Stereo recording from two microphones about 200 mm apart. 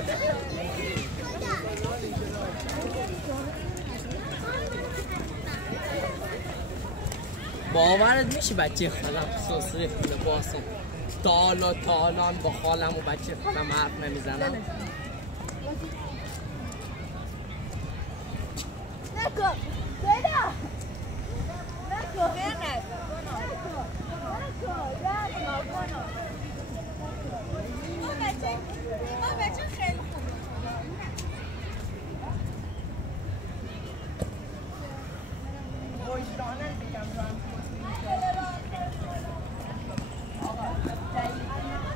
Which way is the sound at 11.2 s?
65° left (ahead or behind).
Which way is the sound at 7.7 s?
65° left (ahead or behind).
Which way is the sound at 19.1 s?
15° left (ahead or behind).